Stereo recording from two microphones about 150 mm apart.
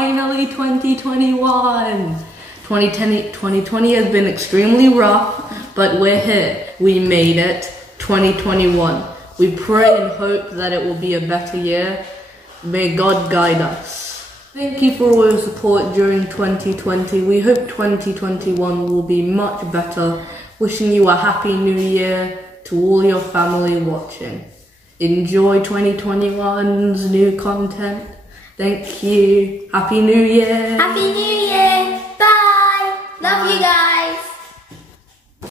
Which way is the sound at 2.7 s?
15° right (ahead or behind).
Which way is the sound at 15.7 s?
10° right (ahead or behind).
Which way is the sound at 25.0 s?
15° right (ahead or behind).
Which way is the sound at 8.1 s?
15° right (ahead or behind).